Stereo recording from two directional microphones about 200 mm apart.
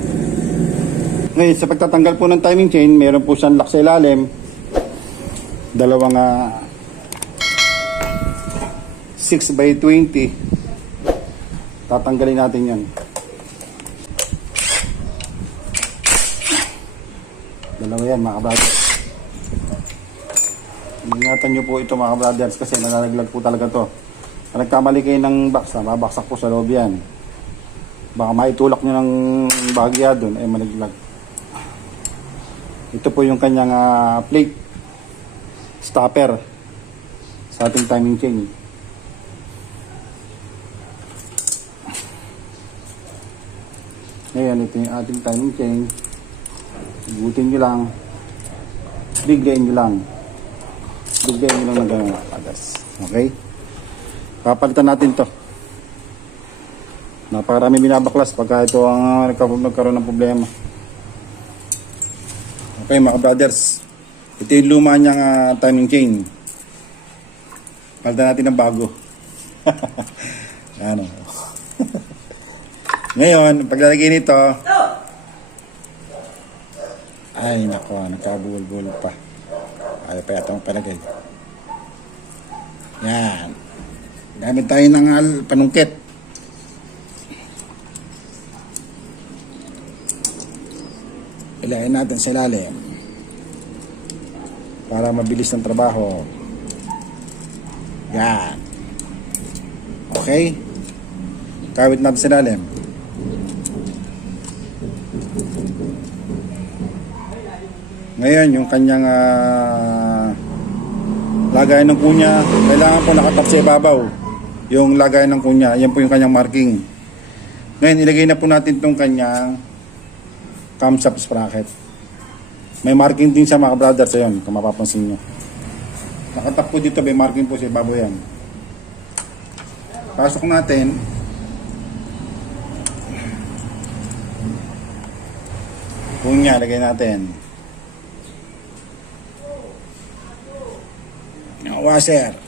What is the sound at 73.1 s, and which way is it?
Speech, 30° left (ahead or behind).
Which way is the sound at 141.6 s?
50° left (ahead or behind).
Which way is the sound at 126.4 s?
45° left (ahead or behind).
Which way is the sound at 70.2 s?
40° left (ahead or behind).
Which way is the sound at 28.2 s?
20° right (ahead or behind).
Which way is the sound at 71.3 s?
20° left (ahead or behind).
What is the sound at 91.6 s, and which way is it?
A man's voice, 30° left (ahead or behind).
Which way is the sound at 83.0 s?
40° left (ahead or behind).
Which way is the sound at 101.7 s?
40° left (ahead or behind).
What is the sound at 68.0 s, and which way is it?
Speech, 50° left (ahead or behind).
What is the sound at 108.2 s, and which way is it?
Speech, 40° left (ahead or behind).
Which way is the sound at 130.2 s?
55° left (ahead or behind).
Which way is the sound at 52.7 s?
45° right (ahead or behind).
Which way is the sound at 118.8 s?
45° left (ahead or behind).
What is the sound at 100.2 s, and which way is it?
Speech, 40° left (ahead or behind).